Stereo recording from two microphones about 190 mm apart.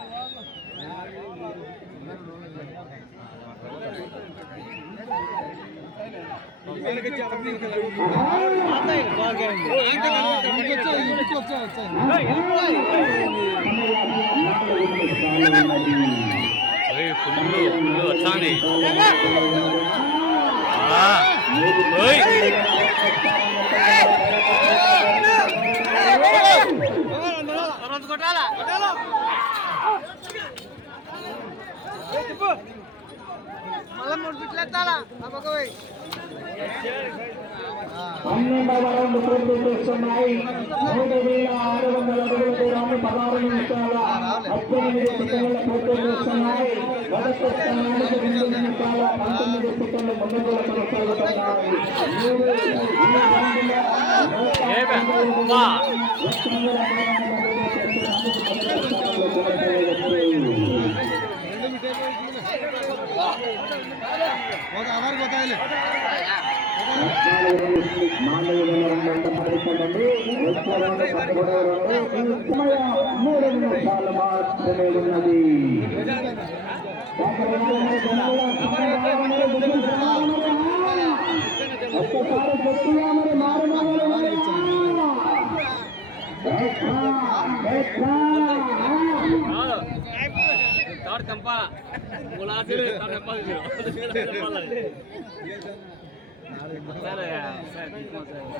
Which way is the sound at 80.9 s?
35° right (ahead or behind).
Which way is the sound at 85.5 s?
40° right (ahead or behind).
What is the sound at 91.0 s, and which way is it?
A man's voice, 15° right (ahead or behind).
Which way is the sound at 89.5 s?
15° right (ahead or behind).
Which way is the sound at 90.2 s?
35° right (ahead or behind).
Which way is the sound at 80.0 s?
35° right (ahead or behind).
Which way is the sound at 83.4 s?
25° right (ahead or behind).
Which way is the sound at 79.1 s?
50° right (ahead or behind).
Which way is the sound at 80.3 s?
20° right (ahead or behind).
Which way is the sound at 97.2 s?
10° right (ahead or behind).